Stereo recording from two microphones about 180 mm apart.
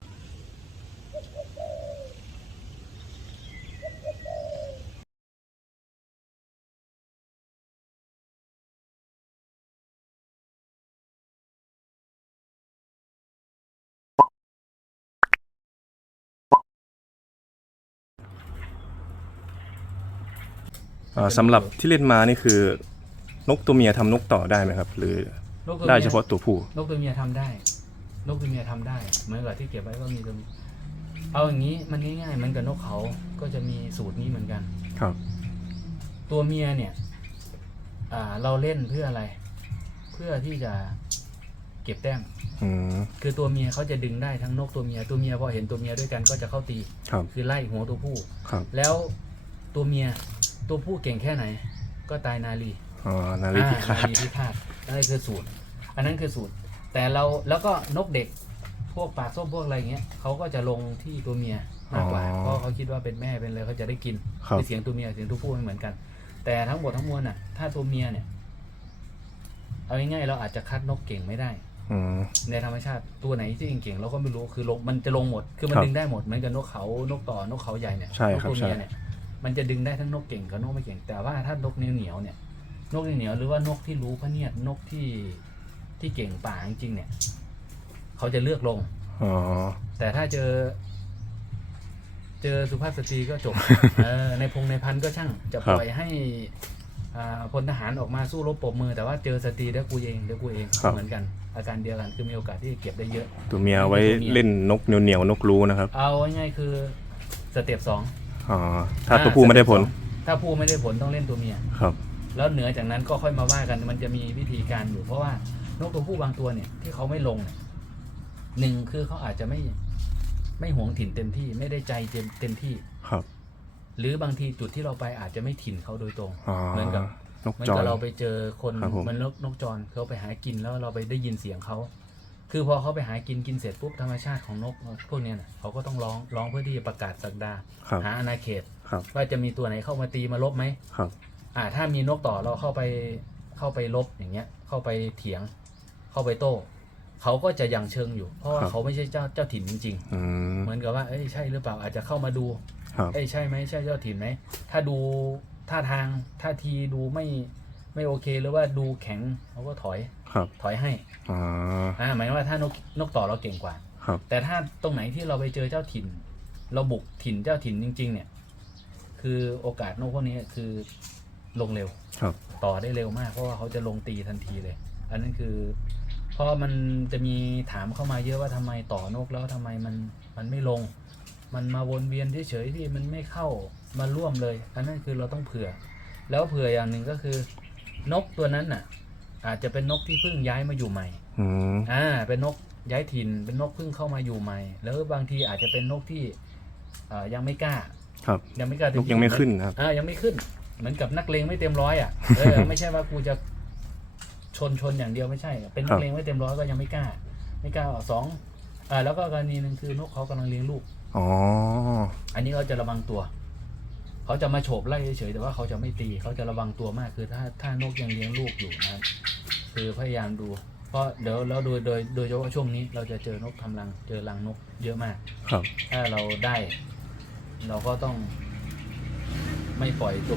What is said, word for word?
สำหรับที่เล่นมานี่คือนกตัวเมียทำนกต่อได้ไหมครับหรือได้เฉพาะตัวผู้นกตัวเมียทำได้นกตัวเมียทำได้เหมือนกับที่เก็บไว้ก็มีตัวเอาอย่างนี้มันง่ายๆเหมือนกับนกเขาก็จะมีสูตรนี้เหมือนกันครับตัวเมียเนี่ยเราเล่นเพื่ออะไรเพื่อที่จะเก็บแต้มคือตัวเมียเขาจะดึงได้ทั้งนกตัวเมียตัวเมียพอเห็นตัวเมียด้วยกันก็จะเข้าตีคือไล่หัวตัวผู้แล้วตัวเมียตัวผู้เก่งแค่ไหนก็ตายนาลีอ๋อนาลีพิฆาตนาลีพิฆาตนั่นคือสูตรอันนั้นคือสูตรแต่เราแล้วก็นกเด็กพวกปลาส้มพวกอะไรเงี้ยเขาก็จะลงที่ตัวเมียมากกว่าเพราะเขาคิดว่าเป็นแม่เป็นอะไรเขาจะได้กินเสียงตัวเมียเสียงตัวผู้ไม่เหมือนกันแต่ทั้งหมดทั้งมวลน่ะถ้าตัวเมียเนี่ยเอาง่ายๆเราอาจจะคัดนกเก่งไม่ได้ในธรรมชาติตัวไหนที่เก่งๆเราก็ไม่รู้คือลงมันจะลงหมดคือมันดึงได้หมดเหมือนกับนกเขานกต่อนกเขาใหญ่เนี่ยนกตัวเมียเนี่ยมันจะดึงได้ทั้งนกเก่งกับนกไม่เก่งแต่ว่าถ้านกเหนียวเหนียวเนี่ยนกเหนียวหรือว่านกที่รู้พะเนียดนกที่ที่เก่งป่าจริงๆเนี่ยเขาจะเลือกลงอ๋อแต่ถ้าเจอเจอสุภาพสตรีก็จบ เออในพงในพันก็ช่างจะปล่อยให้พลทหารออกมาสู้รบปรบมือแต่ว่าเจอสตรีเดี๋ยวกูเองเดี๋ยวกูเองเหมือนกันอาการเดียวกันคือมีโอกาสที่เก็บได้เยอะตัวเมียไว้เล่นนกเหนียวเหนียวนกรู้นะครับเอาง่ายๆคือสเต็ปสองอ๋อถ้าตัวผู้ไม่ได้ผลถ้าผู้ไม่ได้ผลต้องเล่นตัวเมียครับแล้วเหนือจากนั้นก็ค่อยมาว่ากันมันจะมีวิธีการอยู่เพราะว่านกตัวผู้บางตัวเนี่ยที่เขาไม่ลงเนี่ยหนึ่งคือเขาอาจจะไม่ไม่หวงถิ่นเต็มที่ไม่ได้ใจเต็มเต็มที่ครับหรือบางทีจุดที่เราไปอาจจะไม่ถิ่นเขาโดยตรงเหมือนกับเหมือนกับเราไปเจอคนมันนกนกจรเขาไปหากินแล้วเราไปได้ยินเสียงเขาคือพอเขาไปหากินกินเสร็จปุ๊บธรรมชาติของนกพวกนี้นะเขาก็ต้องร้องร้องเพื่อที่จะประกาศศักดาหาอาณาเขตว่าจะมีตัวไหนเข้ามาตีมาลบไหมครับอ่าถ้ามีนกต่อเราเข้าไปเข้าไปลบอย่างเงี้ยเข้าไปเถียงเข้าไปโต้เขาก็จะยังเชิงอยู่เพราะว่าเขาไม่ใช่เจ้าเจ้าถิ่นจริงๆเหมือนกับว่าเอ้ยใช่หรือเปล่าอาจจะเข้ามาดูเอ้ยใช่ไหมใช่เจ้าถิ่นไหมถ้าดูท่าทางท่าทีดูไม่ไม่โอเคหรือว่าดูแข็งเขาก็ถอยถอยให้อ่าหมายว่าถ้านกนกต่อเราเก่งกว่าแต่ถ้าตรงไหนที่เราไปเจอเจ้าถิ่นเราบุกถิ่นเจ้าถิ่นจริงๆเนี่ยคือโอกาสนกพวกนี้คือลงเร็วต่อได้เร็วมากเพราะว่าเขาจะลงตีทันทีเลยอันนั้นคือเพราะมันจะมีถามเข้ามาเยอะว่าทำไมต่อนกแล้วทำไมมันมันไม่ลงมันมาวนเวียนเฉยๆที่มันไม่เข้ามาร่วมเลยอันนั้นคือเราต้องเผื่อแล้วเผื่ออย่างหนึ่งก็คือนกตัวนั้นน่ะอาจจะเป็นนกที่เพิ่งย้ายมาอยู่ใหม่อ่าเป็นนกย้ายถิ่นเป็นนกเพิ่งเข้ามาอยู่ใหม่แล้วบางทีอาจจะเป็นนกที่อ่ายังไม่กล้าครับยังไม่กล้านกยังไม่ขึ้นครับอ่ายังไม่ขึ้นเหมือนกับนักเลงไม่เต็มร้อยอ่ะเออไม่ใช่ว่ากูจะชนชนอย่างเดียวไม่ใช่เป็นนักเลงไม่เต็มร้อยก็ยังไม่กล้าไม่กล้าสองอ่าแล้วก็กรณีหนึ่งคือนกเขากำลังเลี้ยงลูกอ๋ออันนี้เขาจะระวังตัวเขาจะมาโฉบไล่เฉยๆแต่ว่าเขาจะไม่ตีเขาจะระวังตัวมากคือถ้าถ้านกยังเลี้ยงลูกอยู่นะครับคือพยายามดูเพราะเดี๋ยวแล้วโดยโดยโดยเฉพาะช่วงนี้เราจะเจอนกทำรังเจอรังนกเยอะมากครับถ้าเราได้เราก็ต้องไม่ปล่อยตัว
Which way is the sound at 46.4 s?
15° left (ahead or behind).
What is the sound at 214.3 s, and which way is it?
Speech, 10° left (ahead or behind).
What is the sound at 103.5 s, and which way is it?
Speech, 10° left (ahead or behind).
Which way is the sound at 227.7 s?
10° left (ahead or behind).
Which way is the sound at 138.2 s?
15° left (ahead or behind).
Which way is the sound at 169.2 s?
10° left (ahead or behind).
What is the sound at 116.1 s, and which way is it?
Speech, 10° left (ahead or behind).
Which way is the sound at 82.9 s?
10° left (ahead or behind).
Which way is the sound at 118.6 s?
10° left (ahead or behind).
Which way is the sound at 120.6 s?
10° left (ahead or behind).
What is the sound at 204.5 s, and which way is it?
Speech, 10° left (ahead or behind).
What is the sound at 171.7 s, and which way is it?
Speech, 10° left (ahead or behind).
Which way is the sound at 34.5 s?
10° left (ahead or behind).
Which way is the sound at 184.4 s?
15° left (ahead or behind).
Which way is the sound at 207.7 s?
10° left (ahead or behind).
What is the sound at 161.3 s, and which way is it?
Speech, 15° left (ahead or behind).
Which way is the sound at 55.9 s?
10° left (ahead or behind).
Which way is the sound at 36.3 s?
10° left (ahead or behind).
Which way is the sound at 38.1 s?
10° left (ahead or behind).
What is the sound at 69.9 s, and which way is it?
Speech, 10° left (ahead or behind).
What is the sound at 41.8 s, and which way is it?
Speech, 15° left (ahead or behind).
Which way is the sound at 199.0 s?
5° right (ahead or behind).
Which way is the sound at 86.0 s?
10° left (ahead or behind).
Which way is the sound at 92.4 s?
10° left (ahead or behind).